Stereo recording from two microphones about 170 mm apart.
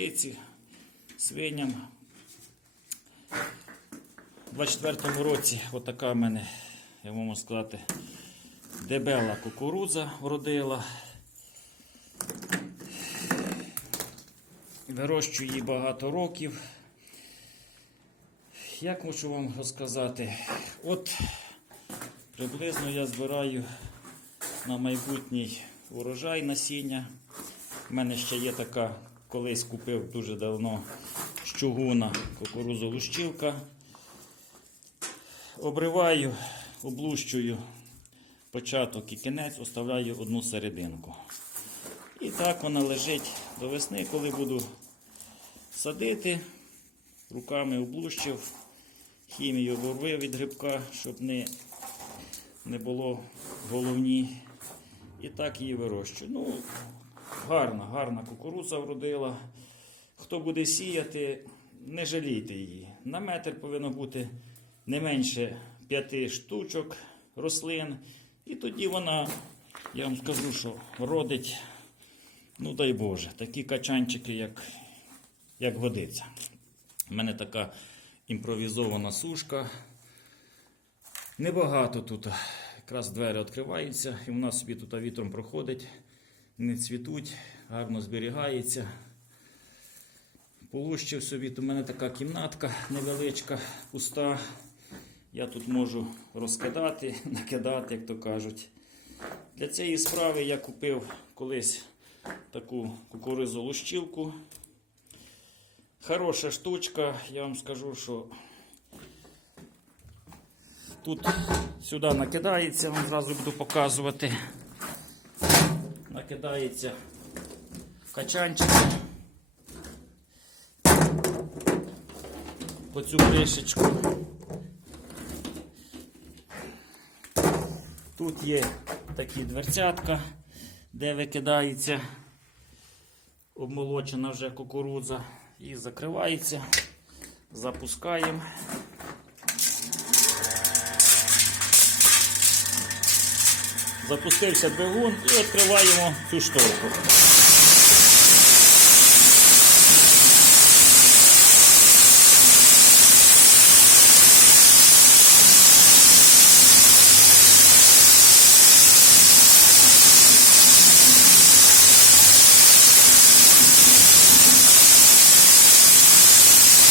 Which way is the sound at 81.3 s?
75° left (ahead or behind).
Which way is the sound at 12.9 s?
60° left (ahead or behind).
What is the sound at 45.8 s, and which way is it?
Speech, 45° left (ahead or behind).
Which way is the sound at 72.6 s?
55° left (ahead or behind).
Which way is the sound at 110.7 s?
30° right (ahead or behind).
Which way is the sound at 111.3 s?
30° right (ahead or behind).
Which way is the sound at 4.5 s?
45° left (ahead or behind).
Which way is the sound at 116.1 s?
40° right (ahead or behind).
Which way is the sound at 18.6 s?
60° left (ahead or behind).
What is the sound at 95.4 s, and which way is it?
Speech, 50° left (ahead or behind).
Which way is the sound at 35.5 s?
25° left (ahead or behind).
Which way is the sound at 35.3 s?
30° left (ahead or behind).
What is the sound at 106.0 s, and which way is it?
Speech, 50° left (ahead or behind).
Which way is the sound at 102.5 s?
45° left (ahead or behind).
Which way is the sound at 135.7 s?
15° right (ahead or behind).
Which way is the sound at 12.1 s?
Centre (ahead or behind).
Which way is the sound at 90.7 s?
90° left.